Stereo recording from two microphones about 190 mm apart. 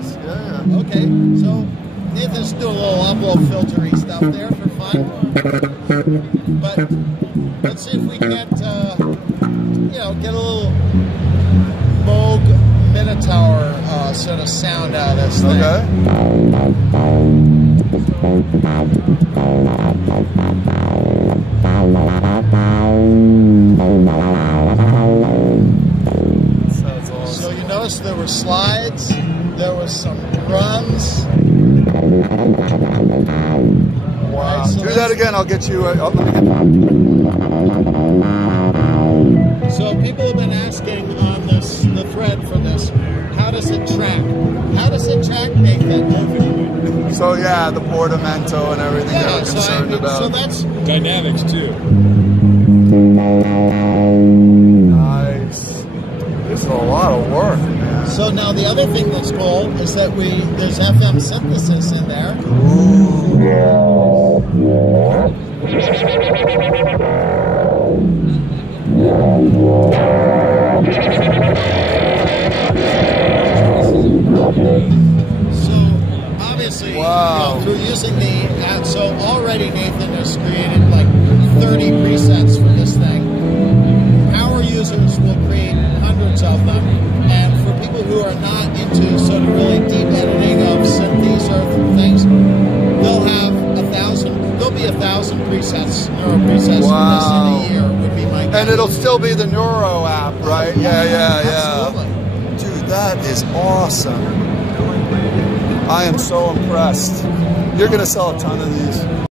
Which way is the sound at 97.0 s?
5° right (ahead or behind).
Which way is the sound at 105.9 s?
15° left (ahead or behind).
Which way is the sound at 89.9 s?
25° right (ahead or behind).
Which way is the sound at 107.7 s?
20° left (ahead or behind).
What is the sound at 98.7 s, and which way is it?
Speech, 10° left (ahead or behind).